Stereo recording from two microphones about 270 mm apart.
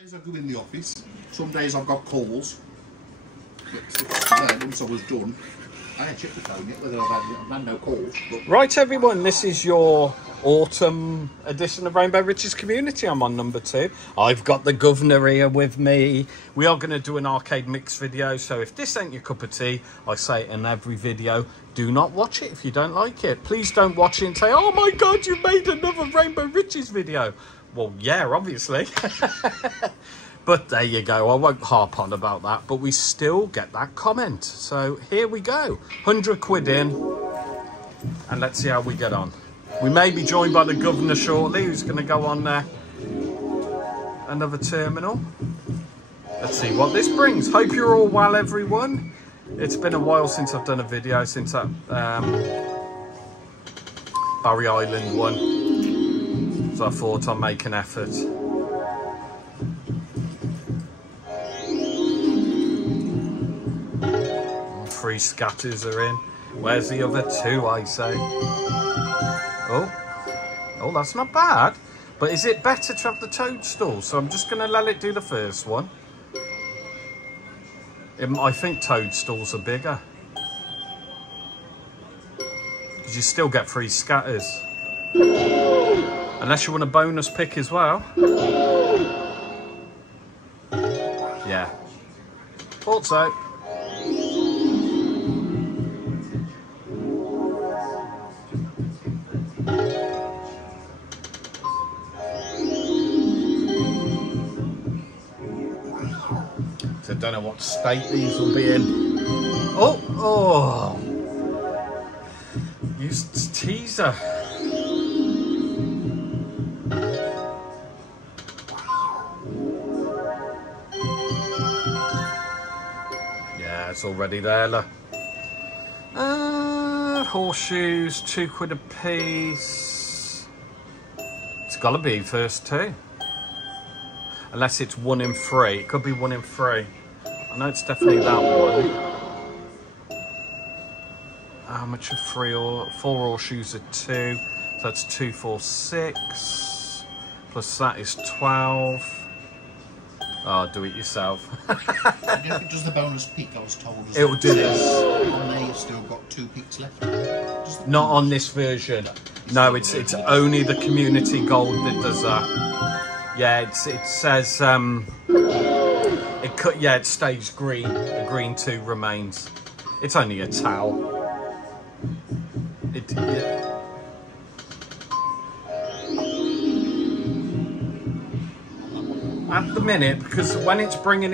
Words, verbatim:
Days I go in the office, some days I've got calls, but once I was done, I ain't checked the phone yet whether I've had, I've had no calls. But... Right everyone, this is your autumn edition of Rainbow Riches Community. I'm on number two. I've got the governor here with me. We are going to do an arcade mix video, so if this ain't your cup of tea, I say it in every video, do not watch it if you don't like it. Please don't watch it and say, oh my god, you made another Rainbow Riches video. Well, yeah, obviously. But there you go. I won't harp on about that. But we still get that comment. So here we go. one hundred quid in. And let's see how we get on. We may be joined by the governor shortly, who's going to go on uh, another terminal. Let's see what this brings. Hope you're all well, everyone. It's been a while since I've done a video, since that um, Barry Island one. So I thought I'd make an effort. Three scatters are in. Where's the other two, I say? Oh, oh, that's not bad. But is it better to have the toadstool? So I'm just going to let it do the first one. It, I think toadstools are bigger. Because you still get three scatters. Unless you want a bonus pick as well. Yeah. Thought so. I don't know what state these will be in. Oh, oh. Used teaser. Yeah, it's already there, look. Uh, horseshoes, two quid a piece. It's got to be first two. Unless it's one in three. It could be one in three. I know it's definitely that one. How much are three or four horseshoes are two? So that's two, four, six. Plus that is twelve. Oh, do it yourself. I don't know if it does the bonus pick, I was told. It will do this. On there you've still got two picks left. Not on this version. No, it's it's only the community gold that does that. Yeah, it's, it says, um, it cut. yeah, it stays green. The green two remains. It's only a towel. It, yeah. At the minute, because when it's bringing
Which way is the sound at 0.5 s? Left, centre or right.
Right.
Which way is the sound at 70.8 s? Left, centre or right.
Centre.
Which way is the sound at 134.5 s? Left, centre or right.
Centre.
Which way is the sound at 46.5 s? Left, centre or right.
Centre.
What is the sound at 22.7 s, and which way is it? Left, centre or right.
A man's voice, centre.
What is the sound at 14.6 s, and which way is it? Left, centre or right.
Speech, centre.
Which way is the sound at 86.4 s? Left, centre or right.
Centre.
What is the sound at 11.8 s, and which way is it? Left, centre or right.
Speech, centre.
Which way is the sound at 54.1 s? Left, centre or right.
Centre.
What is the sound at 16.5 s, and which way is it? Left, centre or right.
Speech, centre.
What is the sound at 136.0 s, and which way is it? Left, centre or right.
Speech, centre.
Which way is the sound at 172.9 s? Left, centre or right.
Centre.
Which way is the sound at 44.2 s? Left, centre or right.
Centre.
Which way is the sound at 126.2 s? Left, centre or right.
Centre.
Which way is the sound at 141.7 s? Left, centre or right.
Centre.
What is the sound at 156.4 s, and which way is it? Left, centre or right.
Speech, right.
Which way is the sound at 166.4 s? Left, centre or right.
Centre.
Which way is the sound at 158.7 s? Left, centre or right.
Centre.